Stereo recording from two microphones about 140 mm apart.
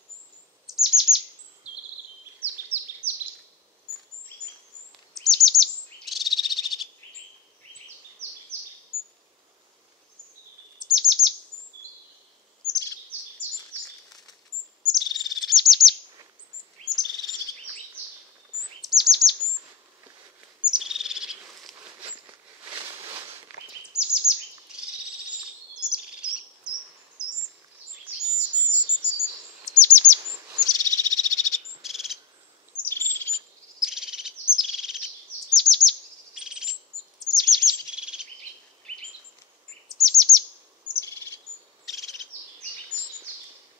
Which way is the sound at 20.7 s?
5° right (ahead or behind).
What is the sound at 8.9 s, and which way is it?
Bird, 5° right (ahead or behind).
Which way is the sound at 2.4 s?
15° right (ahead or behind).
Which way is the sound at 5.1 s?
Centre (ahead or behind).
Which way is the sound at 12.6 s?
25° left (ahead or behind).